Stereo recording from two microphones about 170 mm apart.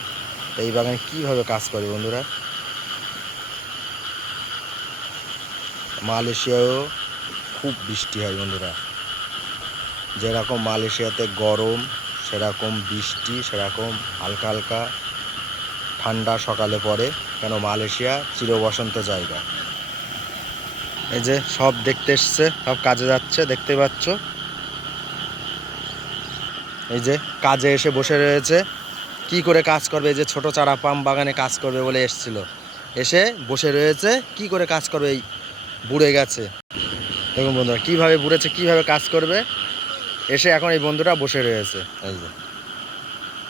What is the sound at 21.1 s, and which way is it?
Speech, centre (ahead or behind).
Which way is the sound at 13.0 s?
15° right (ahead or behind).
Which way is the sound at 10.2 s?
Centre (ahead or behind).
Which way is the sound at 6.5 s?
15° right (ahead or behind).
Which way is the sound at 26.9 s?
Centre (ahead or behind).